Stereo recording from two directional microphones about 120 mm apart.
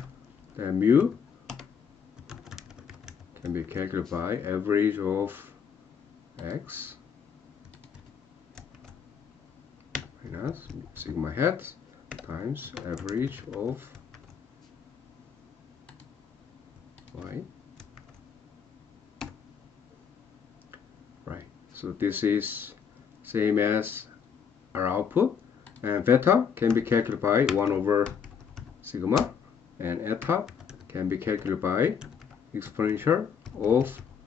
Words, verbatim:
then mu can be calculated by average of x minus sigma hat times average of y. Right, so this is same as our output, and beta can be calculated by one over sigma, and eta can be calculated by exponential of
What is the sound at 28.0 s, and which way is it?
Computer keyboard, 5° left (ahead or behind).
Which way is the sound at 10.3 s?
15° right (ahead or behind).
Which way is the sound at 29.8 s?
20° right (ahead or behind).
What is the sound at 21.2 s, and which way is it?
Speech, 15° right (ahead or behind).